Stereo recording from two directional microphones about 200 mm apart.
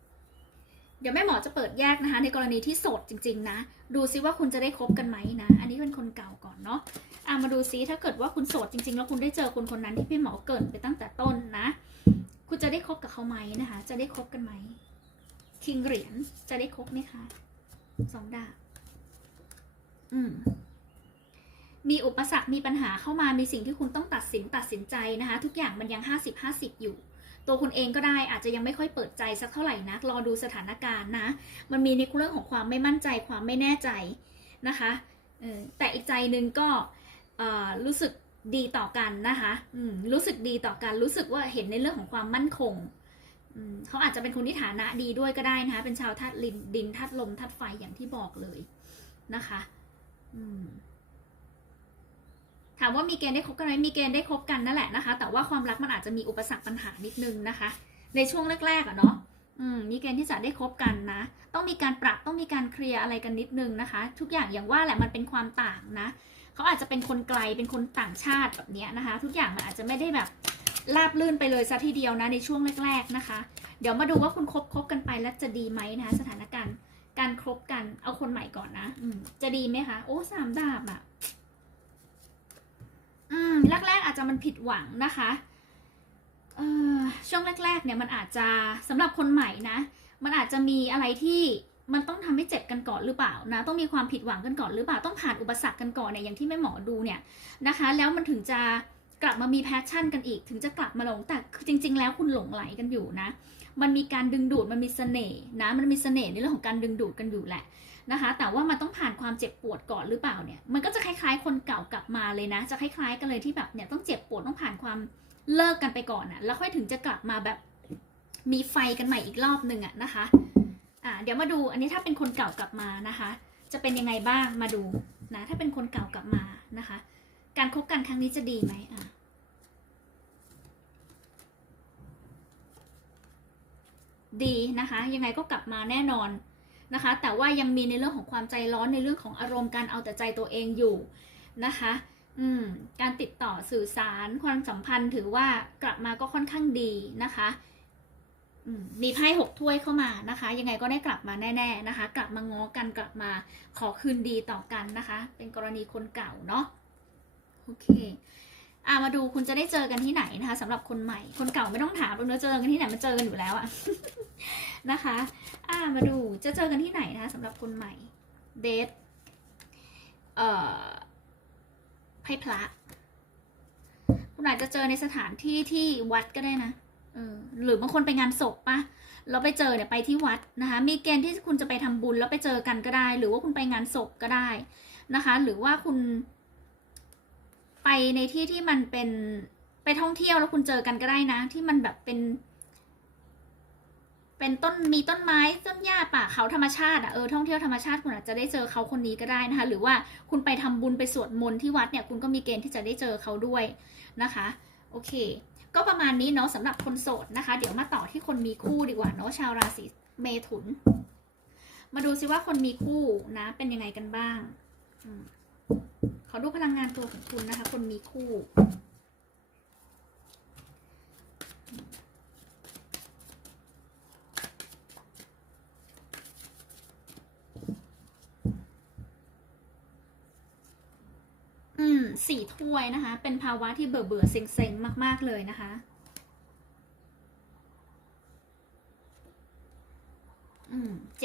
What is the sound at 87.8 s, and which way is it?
A woman's voice, 35° left (ahead or behind).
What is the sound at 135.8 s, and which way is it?
A woman's voice, 40° left (ahead or behind).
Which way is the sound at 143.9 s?
40° left (ahead or behind).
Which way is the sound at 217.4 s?
20° left (ahead or behind).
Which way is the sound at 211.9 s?
35° left (ahead or behind).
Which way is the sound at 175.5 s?
40° left (ahead or behind).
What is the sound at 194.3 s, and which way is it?
A woman's voice, 40° left (ahead or behind).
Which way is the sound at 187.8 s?
40° left (ahead or behind).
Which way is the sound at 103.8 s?
35° left (ahead or behind).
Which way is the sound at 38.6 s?
40° left (ahead or behind).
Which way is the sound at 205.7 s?
45° left (ahead or behind).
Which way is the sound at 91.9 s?
35° left (ahead or behind).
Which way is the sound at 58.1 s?
45° left (ahead or behind).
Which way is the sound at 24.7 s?
40° left (ahead or behind).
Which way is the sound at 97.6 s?
35° left (ahead or behind).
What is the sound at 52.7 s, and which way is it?
A woman's voice, 40° left (ahead or behind).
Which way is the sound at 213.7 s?
40° left (ahead or behind).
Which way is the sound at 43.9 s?
40° left (ahead or behind).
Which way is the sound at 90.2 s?
35° left (ahead or behind).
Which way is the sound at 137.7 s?
40° left (ahead or behind).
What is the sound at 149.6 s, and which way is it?
A woman's voice, 30° left (ahead or behind).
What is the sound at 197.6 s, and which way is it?
A woman's voice, 40° left (ahead or behind).